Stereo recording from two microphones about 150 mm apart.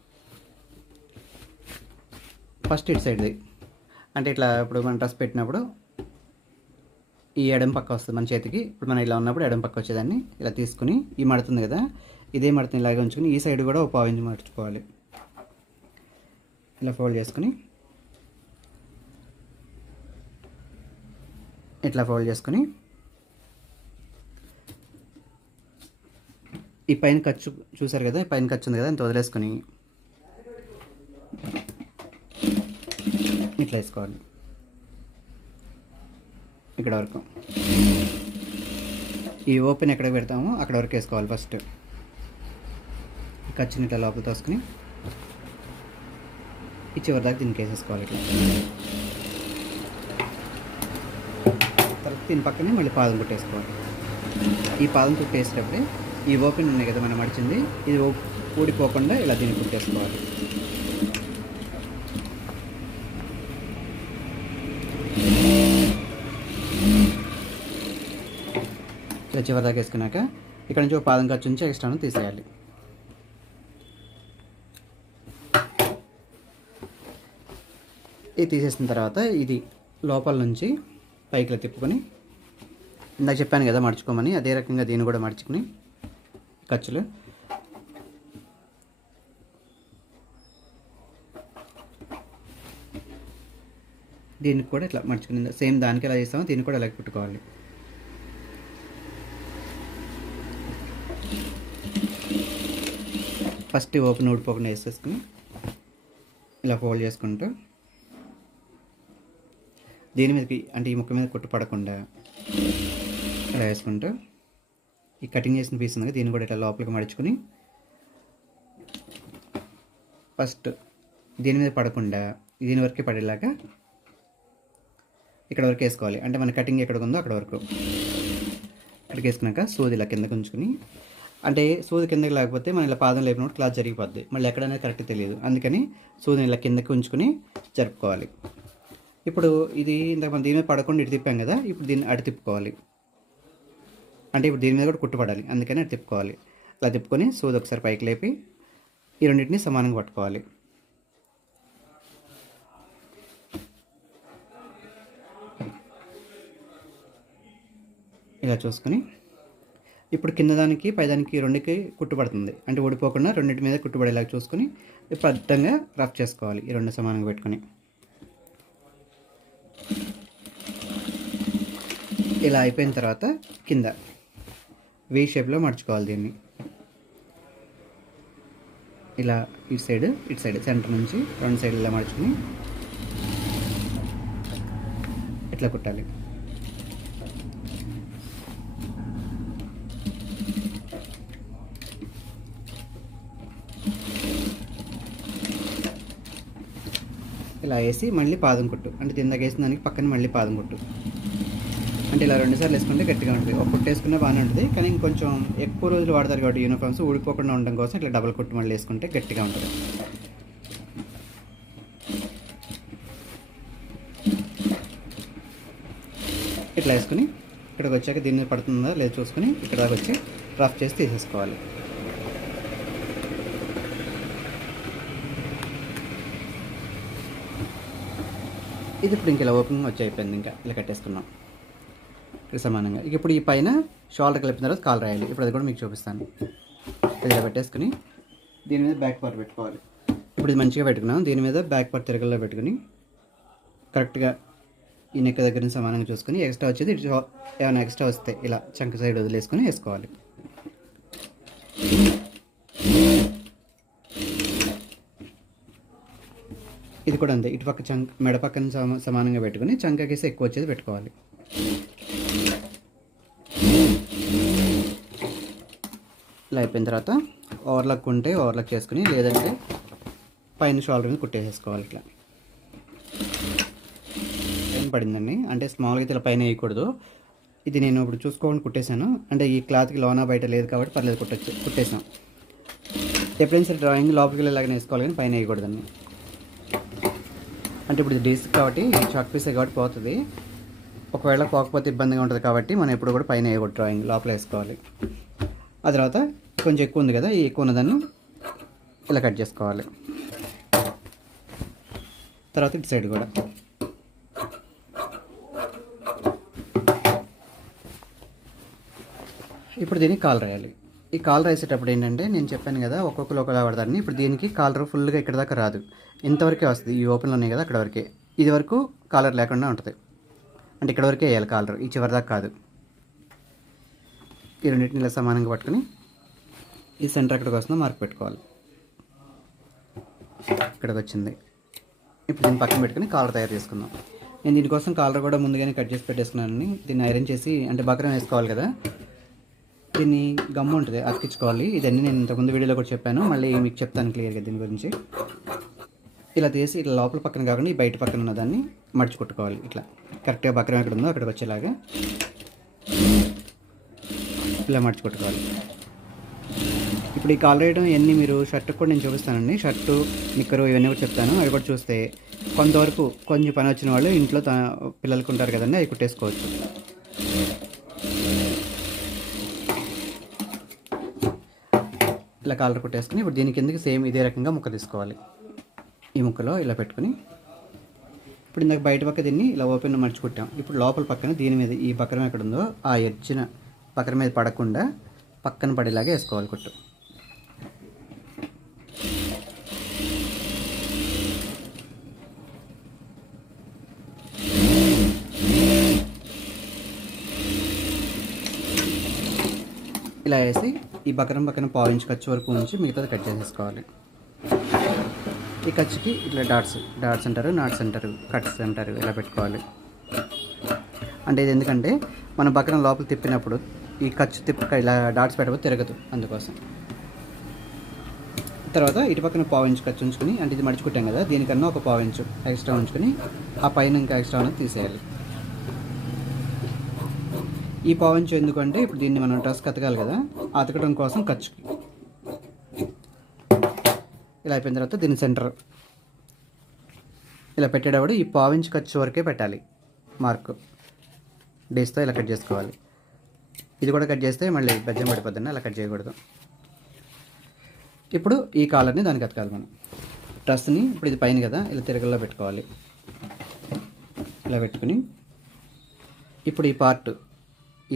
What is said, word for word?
First ఇటు సైడ్ది అంటే ఇట్లా ఇప్పుడు మనం డ్రెస్ పెట్టినప్పుడు ఈ ఎడం పక్క వస్తుంది మన చేతికి. ఇప్పుడు మనం ఇలా ఉన్నప్పుడు ఎడం పక్క వచ్చేదాన్ని ఇలా తీసుకుని ఈ మడుతుంది కదా, ఇదే మడుతుంది ఇలాగే ఉంచుకుని ఈ సైడ్ కూడా ఒక పావు ఇంచు మర్చుకోవాలి. ఇలా ఫోల్డ్ చేసుకుని ఇట్లా ఫోల్డ్ చేసుకుని ఈ పైన ఖర్చు చూసారు కదా, ఈ పైన ఖర్చు ఉంది కదా, ఇంత వదిలేసుకొని ఇట్లా వేసుకోవాలి ఇక్కడ వరకు. ఈ ఓపెన్ ఎక్కడ పెడతామో అక్కడ వరకు వేసుకోవాలి. ఫస్ట్ ఖర్చుని ఇట్లా లోపల తోసుకుని ఈ చివరి దాకా దీనికి వేసేసుకోవాలి ఇట్లా. తర్వాత దీని పక్కనే మళ్ళీ పాదం కుట్టేసుకోవాలి. ఈ పాదం కుట్టేసేటప్పుడే ఈ ఓపెన్ ఉన్నాయి కదా మనం మడిచింది, ఇది ఊడిపోకుండా ఇలా దీన్ని కుట్టేసుకోవాలి. ఇలా చివరి దాకా వేసుకున్నాక ఇక్కడ నుంచి ఒక పాదం ఖర్చు నుంచి ఎక్స్ట్రాను తీసేయాలి. ఇది తీసేసిన తర్వాత ఇది లోపల నుంచి పైకి తిప్పుకొని ఇందాక చెప్పాను కదా మడుచుకోమని, అదే రకంగా దీన్ని కూడా మడుచుకుని ఖర్చులు దీనికి కూడా ఇట్లా మడుచుకుని సేమ్ దానికి ఎలా చేస్తామో దీన్ని కూడా అలాగే కుట్టుకోవాలి. ఫస్ట్ ఓపెన్ ఊడిపోకుండా వేసేసుకుని ఇలా ఫోల్డ్ చేసుకుంటూ దీని మీదకి అంటే ఈ ముక్క మీద కుట్టు పడకుండా ఇలా వేసుకుంటూ ఈ కటింగ్ చేసిన పీస్ ఉంది దీన్ని కూడా ఇట్లా లోపలికి మడుచుకుని ఫస్ట్ దీని మీద పడకుండా దీని వరకే పడేలాగా ఇక్కడ వరకు వేసుకోవాలి. అంటే మన కటింగ్ ఎక్కడ ఉందో అక్కడ వరకు ఇక్కడికి వేసుకున్నాక సూది ఇలా కిందకు ఉంచుకుని, అంటే సూది కిందకి లేకపోతే మనం ఇలా పాదం లేపినప్పుడు క్లాత్ జరిగిపోద్ది, మళ్ళీ ఎక్కడనేది కరెక్ట్ తెలియదు. అందుకని సూదిని ఇలా కిందకి ఉంచుకుని జరుపుకోవాలి. ఇప్పుడు ఇది ఇంతకు మనం దీని మీద పడకుండా ఇటు తిప్పాం కదా, ఇప్పుడు దీన్ని అటు తిప్పుకోవాలి. అంటే ఇప్పుడు దీని మీద కూడా కుట్టుపడాలి, అందుకని అటు తిప్పుకోవాలి. అలా తిప్పుకొని సూది ఒకసారి పైకి లేపి ఈ రెండింటిని సమానంగా పట్టుకోవాలి. ఇలా చూసుకొని ఇప్పుడు కింద దానికి పైదానికి రెండుకి కుట్టుపడుతుంది, అంటే ఊడిపోకుండా రెండింటి మీద కుట్టుపడేలాగా చూసుకొని ఇప్పుడు అడ్డంగా రఫ్ చేసుకోవాలి. ఈ రెండు సమానంగా పెట్టుకొని ఇలా అయిపోయిన తర్వాత కింద వీ షేప్లో మడుచుకోవాలి. దీన్ని ఇలా ఇటు సైడ్ ఇటు సైడ్ సెంటర్ నుంచి రెండు సైడ్ ఇలా మడుచుకుని ఇట్లా కుట్టాలి. ఇలా వేసి మళ్ళీ పాదం కుట్టు, అంటే కిందకి వేసిన దానికి పక్కన మళ్ళీ పాదం కుట్టు. అంటే ఇలా రెండుసార్లు వేసుకుంటే గట్టిగా ఉంటుంది. ఒక కుట్టు వేసుకునే బాగానే ఉంటుంది, కానీ ఇంకొంచెం ఎక్కువ రోజులు వాడతారు కాబట్టి యూనిఫామ్స్ ఊడిపోకుండా ఉండడం కోసం ఇట్లా డబల్ కుట్టు మళ్ళీ వేసుకుంటే గట్టిగా ఉంటుంది. ఇట్లా వేసుకుని ఇక్కడికి వచ్చాక దీన్ని పడుతుందా లేదా చూసుకుని ఇక్కడ దాకా వచ్చి రఫ్ చేసి తీసేసుకోవాలి. ఇది ఇప్పుడు ఇంక ఇలా ఓపెన్ వచ్చి అయిపోయింది, ఇంకా ఇలా కట్టేసుకున్నాం ఇక్కడ సమానంగా. ఇక ఇప్పుడు ఈ పైన షోల్డర్ కలిపిన తర్వాత కాల్ రాయాలి. ఇప్పుడు అది కూడా మీకు చూపిస్తాను. ఇలా పెట్టేసుకుని దీని మీద బ్యాక్ పార్ట్ పెట్టుకోవాలి. ఇప్పుడు ఇది మంచిగా పెట్టుకున్నాం, దీని మీద బ్యాక్ పార్ట్ తిరగల్లో పెట్టుకుని కరెక్ట్గా ఈ నెక్ దగ్గర సమానంగా చూసుకొని ఎక్స్ట్రా వచ్చేది ఏమైనా ఎక్స్ట్రా వస్తే ఇలా చంక సైడ్ వదిలేసుకొని వేసుకోవాలి. ఇది కూడా అంతే, ఇటు పక్క చంక మెడ పక్కన సమానంగా పెట్టుకొని చంకకేసి ఎక్కువ వచ్చేది పెట్టుకోవాలి. ఇలా అయిపోయిన తర్వాత ఓవర్లాక్ ఉంటే ఓవర్లాక్ చేసుకుని, లేదంటే పైన షోల్డర్ మీద కుట్టేసేసుకోవాలి. ఇట్లా ఏం పడిందండి అంటే స్మాల్గా అయితే ఇలా పైన వేయకూడదు. ఇది నేను ఇప్పుడు చూసుకోకుండా కుట్టేశాను, అంటే ఈ క్లాత్కి లోనా బయట లేదు కాబట్టి పర్లేదు కుట్టచ్చు కుట్టేసాం. ఎప్పుడైనా సరే డ్రాయింగ్ లోపలికి వెళ్ళేలాగానే వేసుకోవాలి కానీ పైన వేయకూడదండి. అంటే ఇప్పుడు ఇది డిస్క్ కాబట్టి చాక్ పీసే కాబట్టి పోతుంది, ఒకవేళ పోకపోతే ఇబ్బందిగా ఉంటుంది కాబట్టి మనం ఎప్పుడు కూడా పైన వేయకూడదు, డ్రాయింగ్ లోపల వేసుకోవాలి. ఆ తర్వాత కొంచెం ఎక్కువ ఉంది కదా, ఈ ఎక్కువ ఉన్నదాన్ని ఇలా కట్ చేసుకోవాలి. తర్వాత ఇటు సైడ్ కూడా ఇప్పుడు దీనికి కాలర్ వేయాలి. ఈ కాలర్ వేసేటప్పుడు ఏంటంటే నేను చెప్పాను కదా ఒక్కొక్కరు ఒకలా పడతారని, ఇప్పుడు దీనికి కాలర్ ఫుల్గా ఇక్కడ దాకా రాదు, ఇంతవరకే వస్తుంది. ఈ ఓపెన్లో ఉన్నాయి కదా అక్కడ వరకే, ఇది వరకు కాలర్ లేకుండా ఉంటుంది. అంటే ఇక్కడ వరకే వేయాలి కాలర్, ఈ చివరి దాకా కాదు. ఈ రెండింటిని ఇలా సమానంగా పట్టుకుని ఈ సెంటర్ ఎక్కడికి వస్తుందో మార్క్ పెట్టుకోవాలి. ఇక్కడికి వచ్చింది. ఇప్పుడు దీన్ని పక్కన పెట్టుకుని కాలర్ తయారు చేసుకుందాం. నేను దీనికోసం కాలర్ కూడా ముందుగానే కట్ చేసి పెట్టేసుకున్నాను. దీన్ని ఐరన్ చేసి అంటే బక్రం వేసుకోవాలి కదా, దీన్ని గమ్ము ఉంటుంది అతికించుకోవాలి. ఇదన్నీ నేను ఇంతకుముందు వీడియోలో కూడా చెప్పాను, మళ్ళీ మీకు చెప్తాను క్లియర్గా దీని గురించి. ఇలా తీసి ఇట్లా లోపల పక్కన కాకుండా ఈ బయట పక్కన ఉన్న దాన్ని మడిచి కుట్టుకోవాలి. ఇట్లా కరెక్ట్గా బక్రం ఎక్కడ ఉందో అక్కడికి వచ్చేలాగా ఇలా మడిచి కుట్టుకోవాలి. ఇప్పుడు ఈ కాలర్ వేయడం ఇవన్నీ మీరు షర్ట్ కూడా నేను చూపిస్తానండి, షర్టు నిక్కరు ఇవన్నీ కూడా చెప్తాను. అవి కూడా చూస్తే కొంతవరకు కొంచెం పని వచ్చిన వాళ్ళు ఇంట్లో పిల్లలకు ఉంటారు కదండి, అవి కుట్టేసుకోవచ్చు. ఇలా కాలర్ కుట్టేసుకుని ఇప్పుడు దీని కిందకి సేమ్ ఇదే రకంగా ముక్క తీసుకోవాలి. ఈ ముక్కలో ఇలా పెట్టుకుని ఇప్పుడు ఇందాక బయట పక్క దీన్ని ఇలా ఓపెన్ మడిచి కుట్టాం. ఇప్పుడు లోపల పక్కన దీని మీద ఈ బక్రం ఎక్కడ ఉందో ఆ ఎడ్జిన బక్రం మీద పడకుండా పక్కన పడేలాగా వేసుకోవాలి కుట్టు. ఇలా వేసి ఈ బక్రం పక్కన పావు ఇంచు ఖర్చు వరకు ఉంచి మిగతాది కట్ చేసేసుకోవాలి. ఈ ఖర్చుకి ఇట్లా డాట్స్ డాట్స్ అంటారు, నాట్స్ అంటారు, కట్స్ అంటారు, ఇలా పెట్టుకోవాలి. అంటే ఇది ఎందుకంటే మన బక్రం లోపల తిప్పినప్పుడు ఈ ఖర్చు తిప్పక ఇలా డాట్స్ పెట్టకపోతే తిరగదు, అందుకోసం. తర్వాత ఇటు పక్కన పావు ఇంచు ఖర్చు ఉంచుకొని, అంటే ఇది మడిచుకుంటాం కదా దీనికన్నా ఒక పావు ఇంచు ఎక్స్ట్రా ఉంచుకొని ఆ పైన ఇంకా ఎక్స్ట్రా అనేది తీసేయాలి. ఈ పావు ఇంచు ఎందుకంటే ఇప్పుడు దీన్ని మనం డ్రెస్ కతకాలి కదా, అతకడం కోసం ఖర్చుకి. ఇలా అయిపోయిన తర్వాత దీని సెంటర్ ఇలా పెట్టేటప్పుడు ఈ పావు ఇంచు ఖర్చు వరకే పెట్టాలి మార్కు. డేస్తో ఇలా కట్ చేసుకోవాలి. ఇది కూడా కట్ చేస్తే మళ్ళీ బెజ్జం పడిపోద్దని అలా కట్ చేయకూడదు. ఇప్పుడు ఈ కాలర్ని దానికి అతకాలి మనం. డ్రెస్ని ఇప్పుడు ఇది పైన కదా ఇలా తిరగల్లో పెట్టుకోవాలి. ఇలా పెట్టుకుని ఇప్పుడు ఈ పార్ట్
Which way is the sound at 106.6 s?
60° right (ahead or behind).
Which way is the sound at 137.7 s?
55° right (ahead or behind).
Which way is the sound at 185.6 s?
65° right (ahead or behind).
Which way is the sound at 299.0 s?
30° right (ahead or behind).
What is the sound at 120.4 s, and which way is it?
Speech, 85° right.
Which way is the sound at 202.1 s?
65° right (ahead or behind).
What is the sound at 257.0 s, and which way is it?
Speech, 50° right (ahead or behind).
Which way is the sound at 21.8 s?
25° right (ahead or behind).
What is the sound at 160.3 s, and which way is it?
Speech, 60° right (ahead or behind).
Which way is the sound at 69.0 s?
35° right (ahead or behind).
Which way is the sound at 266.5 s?
35° right (ahead or behind).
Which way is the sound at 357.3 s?
55° right (ahead or behind).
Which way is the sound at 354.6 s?
60° right (ahead or behind).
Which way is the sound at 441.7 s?
25° right (ahead or behind).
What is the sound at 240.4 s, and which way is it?
Speech, 40° right (ahead or behind).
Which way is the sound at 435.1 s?
40° right (ahead or behind).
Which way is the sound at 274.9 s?
50° right (ahead or behind).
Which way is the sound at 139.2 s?
40° right (ahead or behind).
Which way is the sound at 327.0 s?
40° right (ahead or behind).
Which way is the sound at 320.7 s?
25° right (ahead or behind).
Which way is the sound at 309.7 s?
35° right (ahead or behind).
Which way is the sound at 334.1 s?
40° right (ahead or behind).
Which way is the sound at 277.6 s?
60° right (ahead or behind).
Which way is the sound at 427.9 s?
45° right (ahead or behind).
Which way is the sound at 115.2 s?
65° right (ahead or behind).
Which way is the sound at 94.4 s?
80° right.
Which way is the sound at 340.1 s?
45° right (ahead or behind).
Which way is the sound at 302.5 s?
50° right (ahead or behind).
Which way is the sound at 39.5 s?
70° right (ahead or behind).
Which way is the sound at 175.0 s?
60° right (ahead or behind).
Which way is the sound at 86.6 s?
40° right (ahead or behind).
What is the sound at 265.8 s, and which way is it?
Typing, 30° right (ahead or behind).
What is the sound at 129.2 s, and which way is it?
Speech, 85° right.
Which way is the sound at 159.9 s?
60° right (ahead or behind).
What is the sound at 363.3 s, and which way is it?
Speech, 65° right (ahead or behind).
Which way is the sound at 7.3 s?
35° right (ahead or behind).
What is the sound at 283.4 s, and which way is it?
Speech, 45° right (ahead or behind).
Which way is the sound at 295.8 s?
50° right (ahead or behind).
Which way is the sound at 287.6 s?
35° right (ahead or behind).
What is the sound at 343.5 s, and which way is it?
Speech, 35° right (ahead or behind).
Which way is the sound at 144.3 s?
60° right (ahead or behind).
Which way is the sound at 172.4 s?
70° right (ahead or behind).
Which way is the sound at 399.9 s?
35° right (ahead or behind).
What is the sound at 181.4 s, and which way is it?
Speech, 65° right (ahead or behind).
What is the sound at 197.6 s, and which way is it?
Speech, 40° right (ahead or behind).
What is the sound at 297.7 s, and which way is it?
Speech, 40° right (ahead or behind).